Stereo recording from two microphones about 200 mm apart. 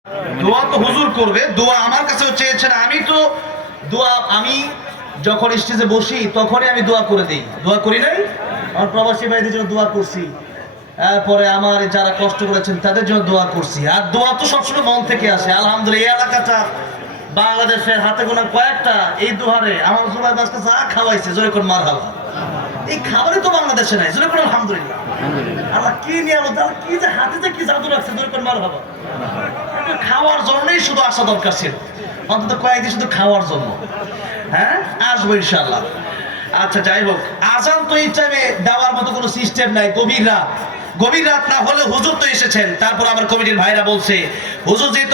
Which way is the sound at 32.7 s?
35° right (ahead or behind).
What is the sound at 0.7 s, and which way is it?
A man's voice, 35° right (ahead or behind).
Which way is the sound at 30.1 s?
35° right (ahead or behind).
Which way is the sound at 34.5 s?
35° right (ahead or behind).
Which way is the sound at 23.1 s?
35° right (ahead or behind).